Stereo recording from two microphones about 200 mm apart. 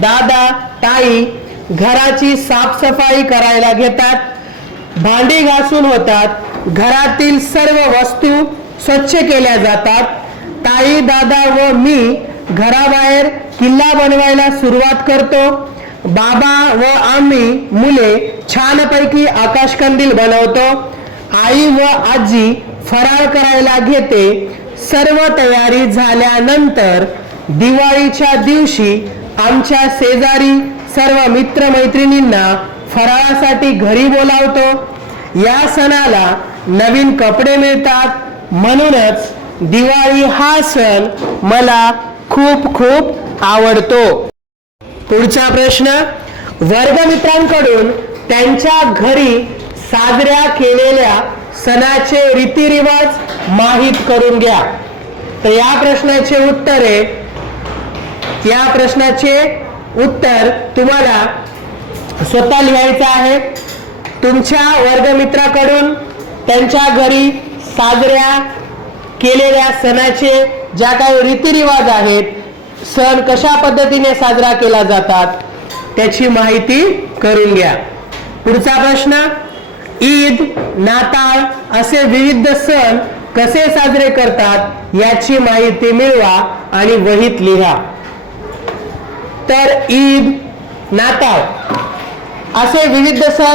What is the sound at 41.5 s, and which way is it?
A man's voice, 10° right (ahead or behind).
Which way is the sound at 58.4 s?
55° right (ahead or behind).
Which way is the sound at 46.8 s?
45° right (ahead or behind).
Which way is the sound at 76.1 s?
50° right (ahead or behind).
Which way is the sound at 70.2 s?
35° right (ahead or behind).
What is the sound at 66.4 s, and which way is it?
A woman's voice, 30° right (ahead or behind).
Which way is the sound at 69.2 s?
35° right (ahead or behind).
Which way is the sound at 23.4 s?
50° right (ahead or behind).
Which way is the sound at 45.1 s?
60° right (ahead or behind).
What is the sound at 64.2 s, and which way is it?
A man's voice, 55° right (ahead or behind).